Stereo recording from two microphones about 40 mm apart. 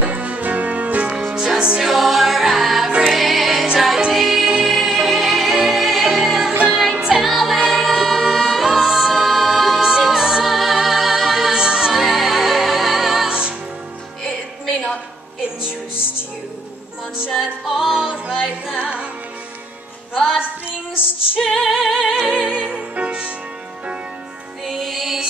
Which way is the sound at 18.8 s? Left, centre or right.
Right.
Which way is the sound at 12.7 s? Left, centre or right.
Centre.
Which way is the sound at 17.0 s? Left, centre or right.
Right.